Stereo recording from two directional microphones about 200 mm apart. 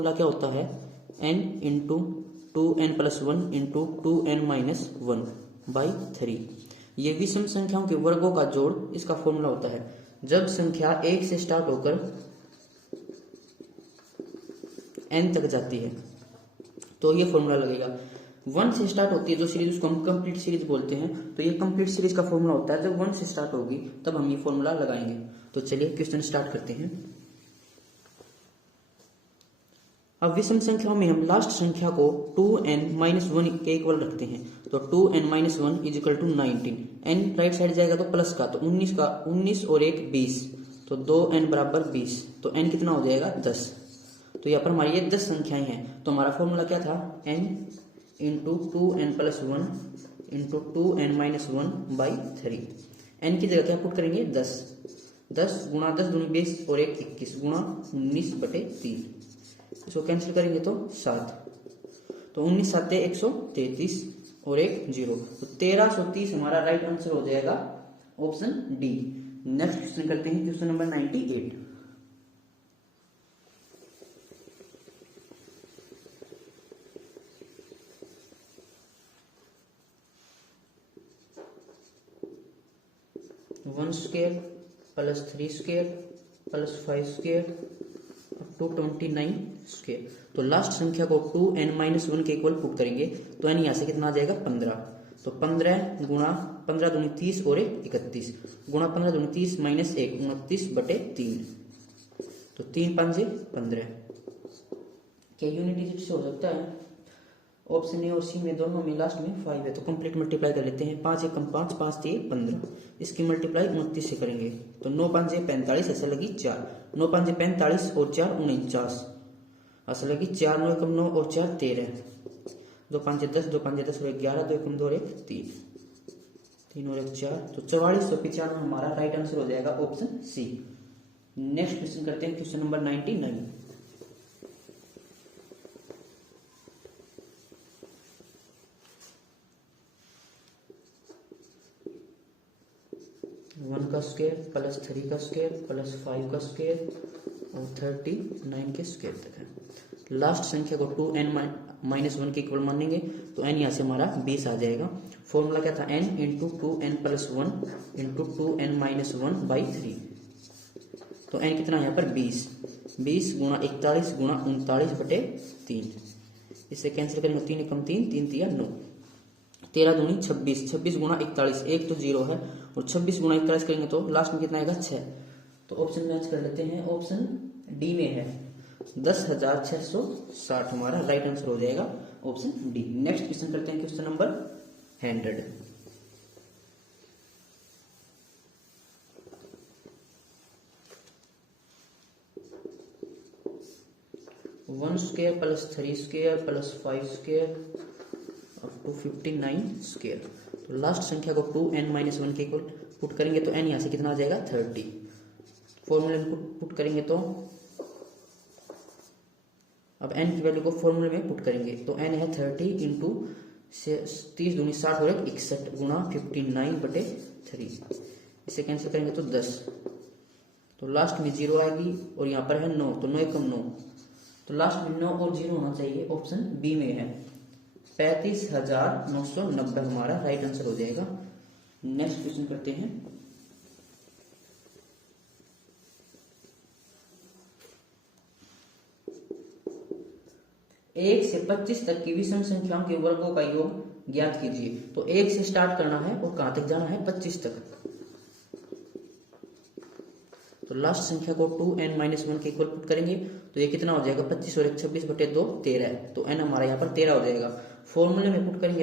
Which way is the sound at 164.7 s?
40° right (ahead or behind).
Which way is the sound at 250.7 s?
45° right (ahead or behind).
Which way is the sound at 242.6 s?
55° right (ahead or behind).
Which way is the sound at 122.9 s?
35° right (ahead or behind).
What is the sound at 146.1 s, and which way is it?
Speech, 50° right (ahead or behind).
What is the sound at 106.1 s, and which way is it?
A man's voice, 35° right (ahead or behind).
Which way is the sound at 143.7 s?
55° right (ahead or behind).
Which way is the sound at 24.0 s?
25° right (ahead or behind).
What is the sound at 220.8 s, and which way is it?
A man's voice, 40° right (ahead or behind).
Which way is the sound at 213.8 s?
45° right (ahead or behind).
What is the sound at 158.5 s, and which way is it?
Speech, 45° right (ahead or behind).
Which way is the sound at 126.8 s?
35° right (ahead or behind).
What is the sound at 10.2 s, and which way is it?
Speech, 45° right (ahead or behind).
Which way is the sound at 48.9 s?
45° right (ahead or behind).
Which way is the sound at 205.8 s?
50° right (ahead or behind).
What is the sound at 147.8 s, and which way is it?
Speech, 50° right (ahead or behind).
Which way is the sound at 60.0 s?
40° right (ahead or behind).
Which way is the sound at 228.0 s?
45° right (ahead or behind).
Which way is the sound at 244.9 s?
50° right (ahead or behind).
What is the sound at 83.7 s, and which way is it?
Speech, 50° right (ahead or behind).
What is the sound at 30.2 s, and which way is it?
A woman's voice, 35° right (ahead or behind).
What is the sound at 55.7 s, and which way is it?
A man's voice, 40° right (ahead or behind).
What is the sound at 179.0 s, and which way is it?
A man's voice, 35° right (ahead or behind).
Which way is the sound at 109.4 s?
40° right (ahead or behind).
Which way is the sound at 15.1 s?
35° right (ahead or behind).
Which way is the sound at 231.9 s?
25° right (ahead or behind).